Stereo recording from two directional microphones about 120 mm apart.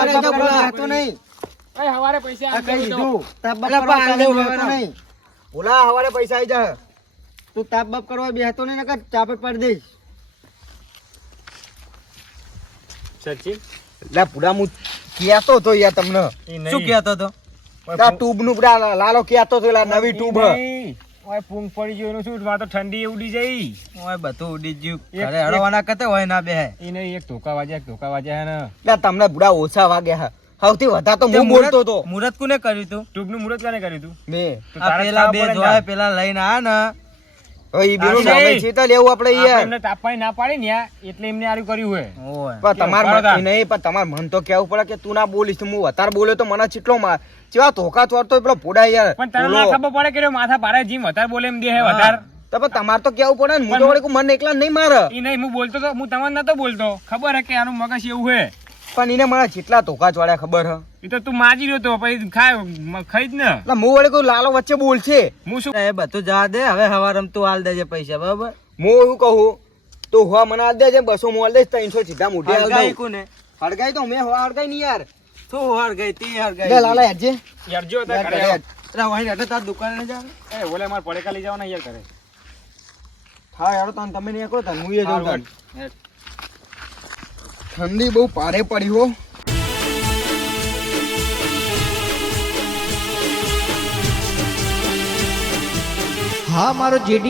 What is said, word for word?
અરે તો બોલાતો નહીં એ હવારે પૈસા આ કહી દીધું તાપ બાપ કરવા નહીં બોલા હવારે પૈસા આવી જા તું તાપ બાપ કરવા બેહતો નહીં નકર ચાપટ પાડી દઈશ સચિન લા પૂરા મુ કેતો તો યાર તમને શું કેતો તો તા ટ્યુબ નું પૂરા લાલો કેતો તો લા નવી ટ્યુબ ઓય પૂંગ પડી ગયો એનું શું વાત ઠંડી ઉડી જઈ ઓય બધું ઉડી ગયું ઘરે હળવાના કતે હોય ના બે ઈ નહીં એક ધોકા વાજ્યા એક ધોકા વાજ્યા હે ને લા તમને પૂરા ઓછા વાગ્યા હે સૌથી વધા તો હું બોલતો તો મુરત કોને કર્યું તું ટ્યુબ નું મુરત કોને કર્યું તું મે આ પેલા બે જોય પેલા લઈને આ ને ઓય બેનો નામે છે તો લેવું આપણે યાર એમને તાપાઈ ના પાડી ને એટલે એમને આરું કર્યું હે ઓય પણ તમાર મન નહીં પણ તમાર મન તો કેવું પડે કે તું ના બોલીશ હું વધાર બોલ્યો તો મને ચીટલો માર ચેવા ધોકા ચોરતો પેલો પોડા યાર પણ તને ના ખબર પડે કે માથા પારે જીમ વધાર બોલે એમ દે હે વધાર તો પણ તમાર તો કેવું પડે ને હું તો વળી કો મન એકલા નહીં માર ઈ નહીં હું બોલતો તો હું તમને નતો બોલતો ખબર હે કે આનું મગજ એવું હે પણ એને મને જેટલા ધોકા ચોડ્યા ખબર હે ઈ તો તું માજી રહ્યો તો પછી ખાય ખાઈ જ ને એટલે હું વળી કોઈ લાલો વચ્ચે બોલ છે હું શું એ બધું જા દે હવે હવારમ તું આલ દેજે પૈસા બરાબર હું એવું કહું તો હવા મને આલ દેજે બસો મોલ દે ત્રણસો સીધા મોઢે હળગાઈ કોને હળગાઈ તો મેં હવા હળગાઈ નહીં યાર તું હળગાઈ તી હળગાઈ લે લાલા હેડજે હેડજો તો કરે રા વહી હેડે તાર દુકાને જા એ ઓલે માર પડેકા લઈ જાવ ને યાર કરે હા યાર તને તમે નહીં કરો તને હું એ જાઉં ઠંડી બહુ પારે પડી હો હા મારો જેડી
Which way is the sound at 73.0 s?
10° left (ahead or behind).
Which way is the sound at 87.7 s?
10° left (ahead or behind).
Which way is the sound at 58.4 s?
Centre (ahead or behind).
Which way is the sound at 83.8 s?
25° left (ahead or behind).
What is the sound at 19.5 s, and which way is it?
A man's voice, 30° left (ahead or behind).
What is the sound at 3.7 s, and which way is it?
A man's voice, 5° right (ahead or behind).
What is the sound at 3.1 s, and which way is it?
Speech, 25° left (ahead or behind).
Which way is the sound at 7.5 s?
45° left (ahead or behind).